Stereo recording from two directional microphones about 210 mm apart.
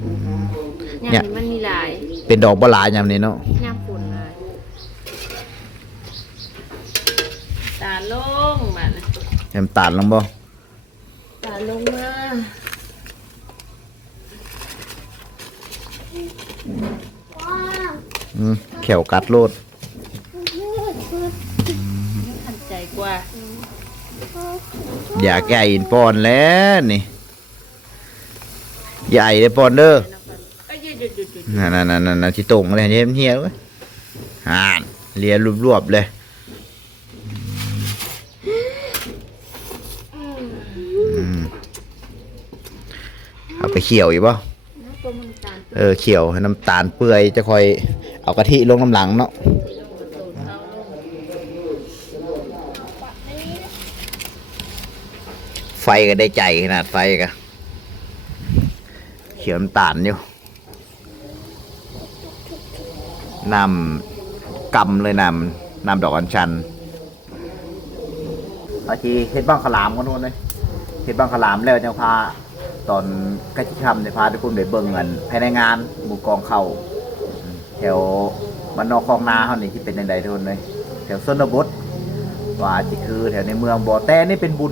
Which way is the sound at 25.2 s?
5° left (ahead or behind).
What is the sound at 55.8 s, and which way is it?
Speech, 10° left (ahead or behind).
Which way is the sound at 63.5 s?
Centre (ahead or behind).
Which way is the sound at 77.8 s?
10° left (ahead or behind).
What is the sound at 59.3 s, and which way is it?
Speech, 10° left (ahead or behind).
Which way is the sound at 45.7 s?
15° left (ahead or behind).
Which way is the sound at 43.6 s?
15° left (ahead or behind).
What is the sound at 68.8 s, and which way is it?
Speech, 15° left (ahead or behind).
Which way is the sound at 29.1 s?
10° left (ahead or behind).